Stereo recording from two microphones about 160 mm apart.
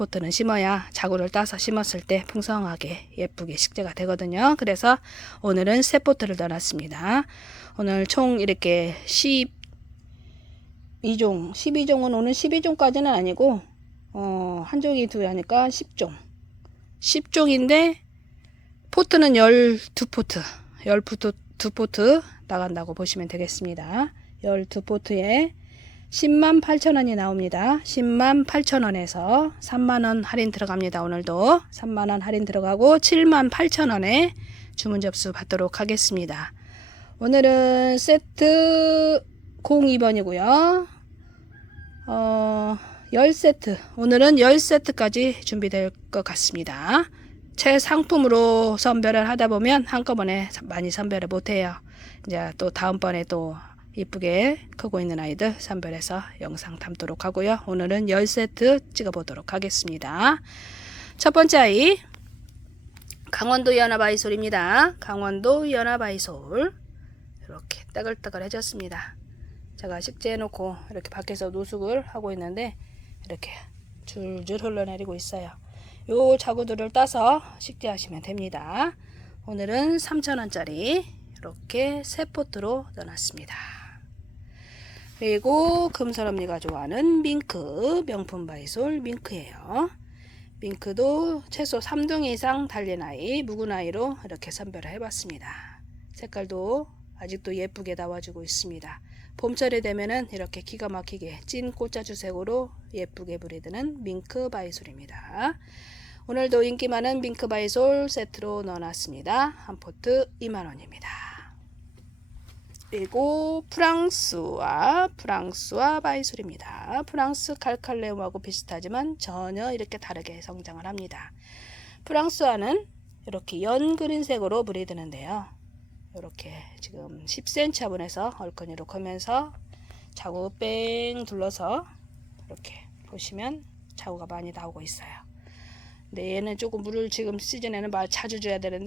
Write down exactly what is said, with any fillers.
포트는 심어야 자구를 따서 심었을 때 풍성하게 예쁘게 식재가 되거든요. 그래서 오늘은 새 포트를 넣어놨습니다. 오늘 총 이렇게 십이 종, 십이 종은 오늘 십이 종까지는 아니고 어, 한 종이 두 하니까 십 종. 십 종인데 포트는 십이 포트, 십이 포트 나간다고 보시면 되겠습니다. 십이 포트에 십만 팔천 원이 나옵니다. 십만 팔천 원에서 삼만 원 할인 들어갑니다. 오늘도 삼만 원 할인 들어가고 칠만 팔천 원에 주문 접수 받도록 하겠습니다. 오늘은 세트 공이 번이고요. 어, 십 세트, 오늘은 십 세트까지 준비될 것 같습니다. 최상품으로 선별을 하다 보면 한꺼번에 많이 선별을 못해요. 이제 또 다음번에 또 이쁘게 크고 있는 아이들 선별해서 영상 담도록 하고요. 오늘은 십 세트 찍어 보도록 하겠습니다. 첫 번째 아이, 강원도 연합아이솔입니다. 강원도 연합아이솔 이렇게 따글따글해졌습니다. 제가 식재해 놓고 이렇게 밖에서 노숙을 하고 있는데 이렇게 줄줄 흘러내리고 있어요. 요 자구들을 따서 식재하시면 됩니다. 오늘은 삼천 원짜리 이렇게 새 포트로 넣어놨습니다. 그리고 금설언니가 좋아하는 밍크, 명품 바이솔 밍크예요. 밍크도 최소 삼 등 이상 달린 아이, 묵은 아이로 이렇게 선별을 해봤습니다. 색깔도 아직도 예쁘게 나와주고 있습니다. 봄철이 되면은 이렇게 기가 막히게 찐 꽃자주색으로 예쁘게 브리드는 밍크 바이솔입니다. 오늘도 인기 많은 밍크 바이솔 세트로 넣어놨습니다. 한 포트 이만 원입니다. 그리고 프랑스와 프랑스와 바이솔입니다. 프랑스 칼칼레움하고 비슷하지만 전혀 이렇게 다르게 성장을 합니다. 프랑스와는 이렇게 연그린색으로 브리드는데요. 이렇게 지금 십 센티미터 화분에서 얼큰이로 크면서 자구 뺑 둘러서 이렇게 보시면 자구가 많이 나오고 있어요. 근데 얘는 조금 물을 지금 시즌에는 자주 줘야 되는데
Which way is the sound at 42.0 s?
25° right (ahead or behind).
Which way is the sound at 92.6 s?
Centre (ahead or behind).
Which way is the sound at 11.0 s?
25° right (ahead or behind).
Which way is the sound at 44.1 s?
5° right (ahead or behind).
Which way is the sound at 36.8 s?
25° right (ahead or behind).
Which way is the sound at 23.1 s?
10° right (ahead or behind).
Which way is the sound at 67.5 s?
Centre (ahead or behind).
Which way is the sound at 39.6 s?
25° right (ahead or behind).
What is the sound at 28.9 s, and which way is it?
Speech, 20° right (ahead or behind).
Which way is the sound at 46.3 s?
Centre (ahead or behind).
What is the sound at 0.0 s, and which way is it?
Speech, centre (ahead or behind).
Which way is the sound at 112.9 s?
5° right (ahead or behind).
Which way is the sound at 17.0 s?
5° right (ahead or behind).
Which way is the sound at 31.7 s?
20° right (ahead or behind).